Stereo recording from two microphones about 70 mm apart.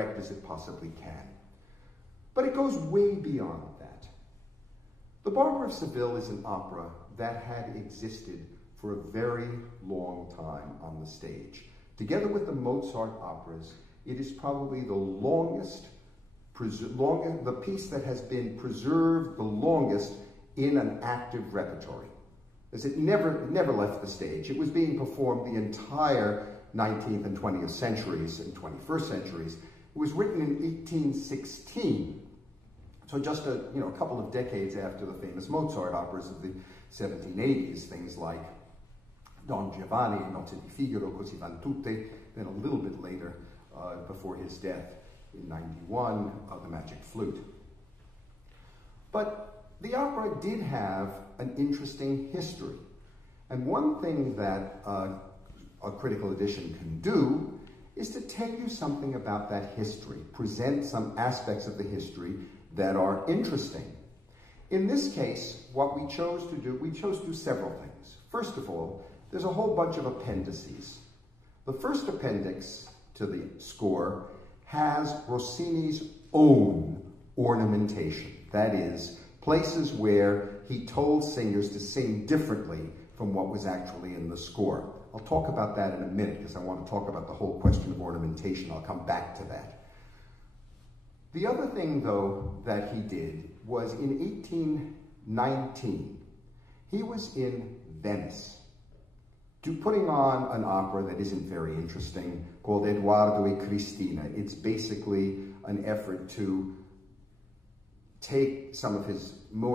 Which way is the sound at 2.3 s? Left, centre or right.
Right.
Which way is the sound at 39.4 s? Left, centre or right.
Right.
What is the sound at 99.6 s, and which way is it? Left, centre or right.
A man's voice, right.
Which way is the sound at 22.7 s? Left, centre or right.
Right.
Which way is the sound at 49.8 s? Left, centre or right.
Right.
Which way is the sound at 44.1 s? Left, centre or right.
Right.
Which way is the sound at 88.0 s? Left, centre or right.
Right.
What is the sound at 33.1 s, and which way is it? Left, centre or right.
A man's voice, right.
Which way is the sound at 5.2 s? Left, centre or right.
Right.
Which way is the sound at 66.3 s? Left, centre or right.
Right.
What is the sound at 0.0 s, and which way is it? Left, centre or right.
Speech, right.